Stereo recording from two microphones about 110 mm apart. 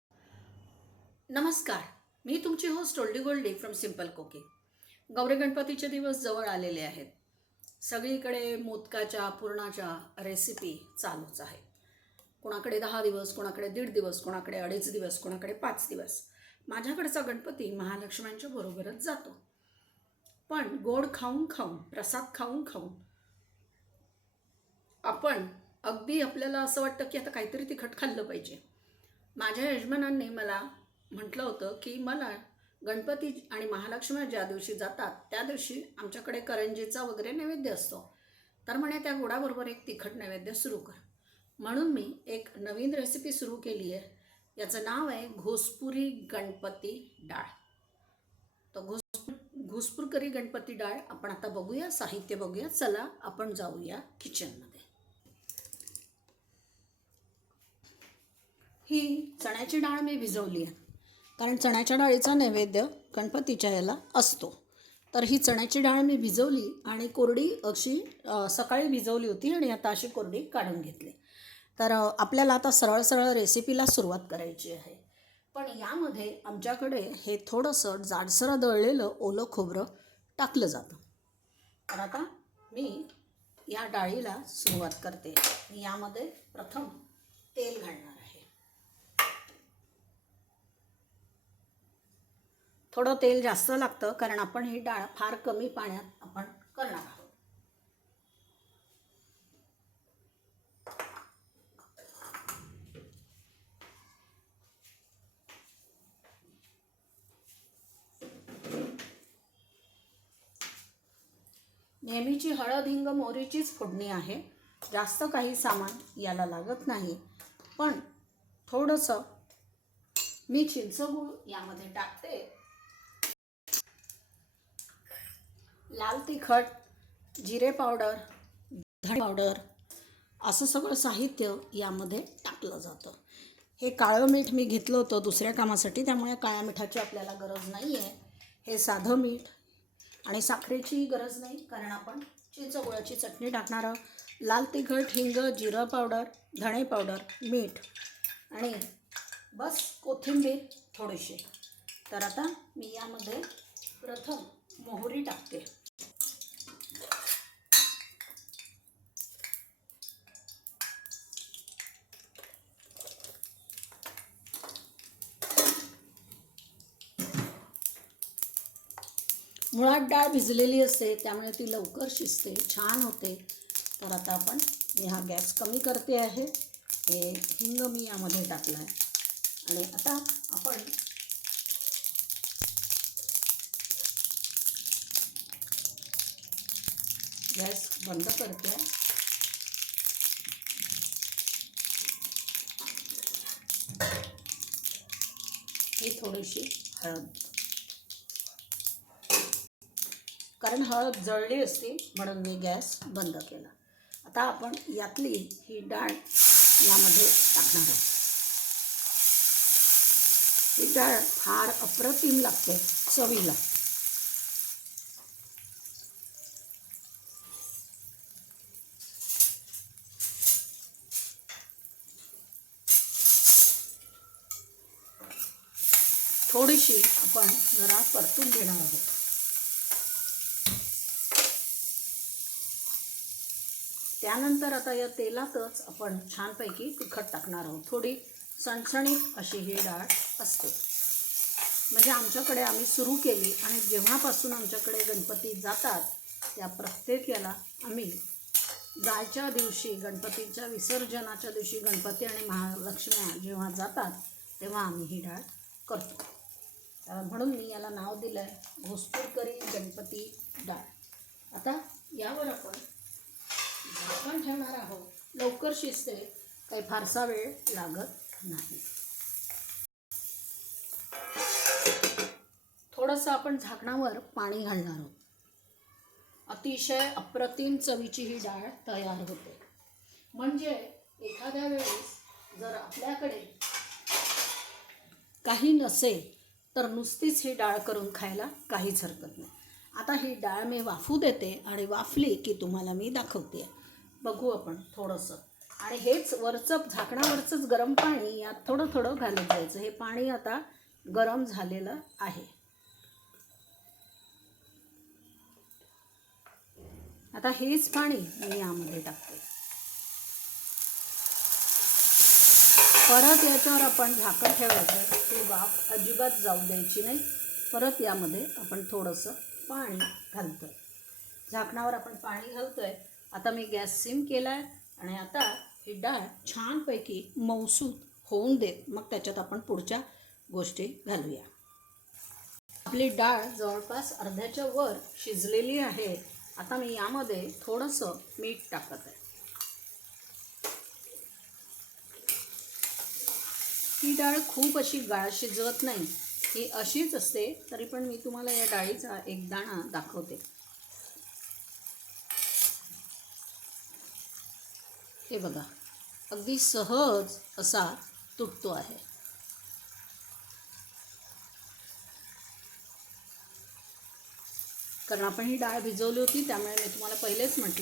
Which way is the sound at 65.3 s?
35° left (ahead or behind).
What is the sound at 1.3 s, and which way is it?
A woman's voice, 5° right (ahead or behind).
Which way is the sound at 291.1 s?
65° left (ahead or behind).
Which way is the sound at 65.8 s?
50° left (ahead or behind).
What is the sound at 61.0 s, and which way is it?
A woman's voice, 55° left (ahead or behind).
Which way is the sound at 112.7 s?
25° right (ahead or behind).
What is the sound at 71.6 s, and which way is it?
A woman's voice, 20° left (ahead or behind).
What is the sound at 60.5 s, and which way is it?
A woman's voice, 20° left (ahead or behind).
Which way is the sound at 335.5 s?
20° left (ahead or behind).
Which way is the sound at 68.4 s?
30° left (ahead or behind).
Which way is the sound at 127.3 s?
10° left (ahead or behind).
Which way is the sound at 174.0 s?
55° left (ahead or behind).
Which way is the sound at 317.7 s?
30° left (ahead or behind).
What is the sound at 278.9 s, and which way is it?
A woman's voice, 75° left (ahead or behind).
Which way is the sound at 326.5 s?
90° left.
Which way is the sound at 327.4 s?
60° left (ahead or behind).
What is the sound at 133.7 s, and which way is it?
A woman's voice, 35° left (ahead or behind).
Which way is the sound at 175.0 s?
45° left (ahead or behind).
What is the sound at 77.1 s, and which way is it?
A woman's voice, 35° left (ahead or behind).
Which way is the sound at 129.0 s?
65° left (ahead or behind).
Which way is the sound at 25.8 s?
10° right (ahead or behind).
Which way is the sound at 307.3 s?
20° left (ahead or behind).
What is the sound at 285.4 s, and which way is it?
A woman's voice, 60° left (ahead or behind).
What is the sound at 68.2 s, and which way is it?
A woman's voice, 50° left (ahead or behind).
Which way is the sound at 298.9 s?
15° left (ahead or behind).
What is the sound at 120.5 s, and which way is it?
Speech, 25° left (ahead or behind).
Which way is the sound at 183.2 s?
25° right (ahead or behind).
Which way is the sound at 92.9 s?
5° right (ahead or behind).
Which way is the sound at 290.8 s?
45° left (ahead or behind).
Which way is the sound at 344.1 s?
5° left (ahead or behind).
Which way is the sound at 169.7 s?
75° left (ahead or behind).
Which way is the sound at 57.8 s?
45° left (ahead or behind).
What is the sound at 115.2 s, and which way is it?
A woman's voice, 20° left (ahead or behind).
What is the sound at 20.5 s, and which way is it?
Speech, 10° right (ahead or behind).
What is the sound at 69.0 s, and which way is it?
Speech, 10° left (ahead or behind).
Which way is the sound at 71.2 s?
Centre (ahead or behind).